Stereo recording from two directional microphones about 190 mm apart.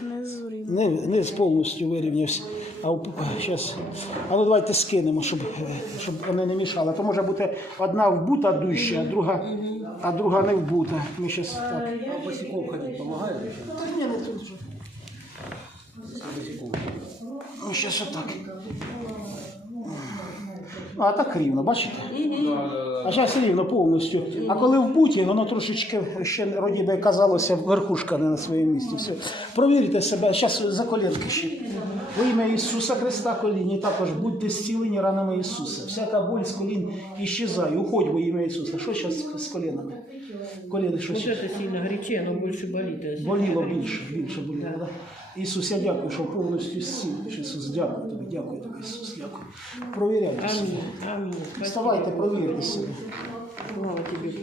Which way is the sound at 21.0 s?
15° left (ahead or behind).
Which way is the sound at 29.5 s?
35° left (ahead or behind).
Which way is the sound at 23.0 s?
30° left (ahead or behind).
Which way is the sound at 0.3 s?
35° left (ahead or behind).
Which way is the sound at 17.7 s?
20° left (ahead or behind).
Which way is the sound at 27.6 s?
5° left (ahead or behind).